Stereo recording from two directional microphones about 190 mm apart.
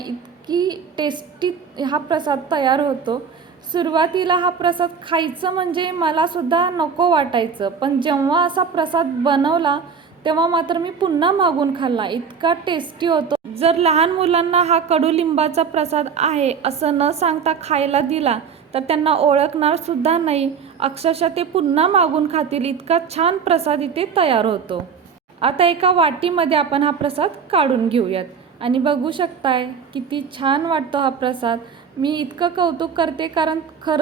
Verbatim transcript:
इतकी टेस्टी हा प्रसाद तयार होतो. सुरुवातीला हा प्रसाद खायचं म्हणजे मलासुद्धा नको वाटायचं, पण जेव्हा असा प्रसाद बनवला तेव्हा मात्र मी पुन्हा मागून खाल्ला. इतका टेस्टी होतो. जर लहान मुलांना हा कडुलिंबाचा प्रसाद आहे असं न सांगता खायला दिला तर त्यांना ओळखणार सुद्धा नाही. अक्षरशः ते पुन्हा मागून खातील. इतका छान प्रसाद इथे तयार होतो. आता एका वाटीमध्ये आपण हा प्रसाद काढून घेऊयात आणि बघू शकताय किती छान वाटतो हा प्रसाद. मी इतकं कौतुक करते कारण खरं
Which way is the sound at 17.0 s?
35° right (ahead or behind).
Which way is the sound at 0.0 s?
20° right (ahead or behind).